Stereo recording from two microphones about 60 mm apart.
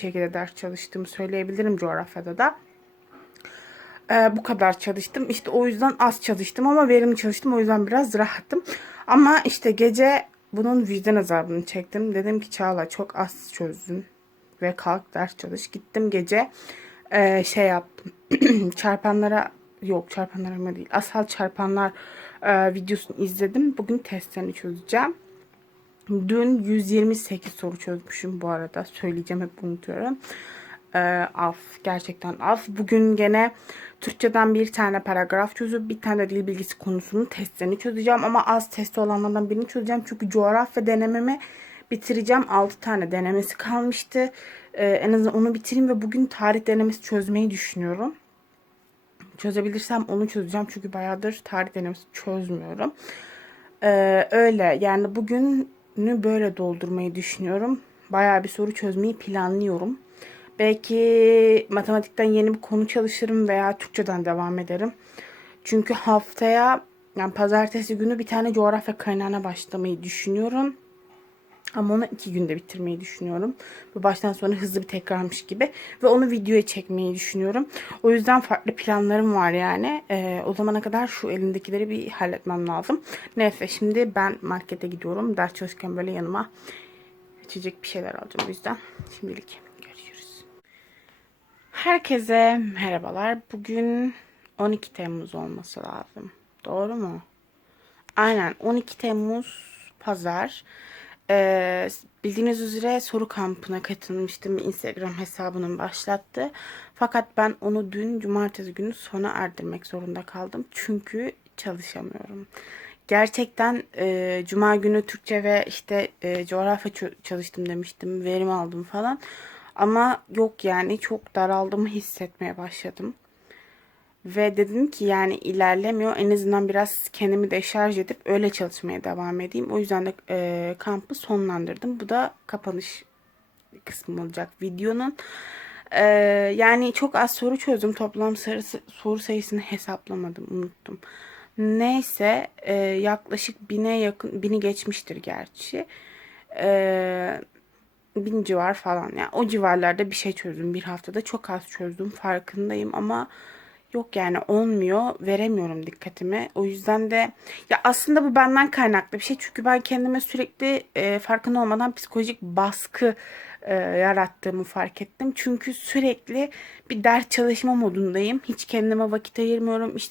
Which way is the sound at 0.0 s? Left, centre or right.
Right.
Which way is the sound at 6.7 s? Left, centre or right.
Right.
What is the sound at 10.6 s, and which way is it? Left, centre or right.
Speech, right.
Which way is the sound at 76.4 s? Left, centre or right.
Right.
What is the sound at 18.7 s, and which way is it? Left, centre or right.
Speech, right.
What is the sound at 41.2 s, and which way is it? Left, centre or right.
Speech, right.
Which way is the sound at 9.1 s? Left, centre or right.
Right.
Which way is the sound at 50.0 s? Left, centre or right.
Right.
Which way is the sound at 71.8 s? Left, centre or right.
Right.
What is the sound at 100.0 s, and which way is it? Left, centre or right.
Speech, right.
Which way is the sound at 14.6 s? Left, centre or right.
Right.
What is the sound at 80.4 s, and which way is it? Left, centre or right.
Speech, right.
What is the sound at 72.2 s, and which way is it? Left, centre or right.
Speech, right.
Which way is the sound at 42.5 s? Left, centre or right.
Right.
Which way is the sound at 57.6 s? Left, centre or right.
Right.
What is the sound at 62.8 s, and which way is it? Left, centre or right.
A woman's voice, right.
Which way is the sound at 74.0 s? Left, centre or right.
Right.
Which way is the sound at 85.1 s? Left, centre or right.
Right.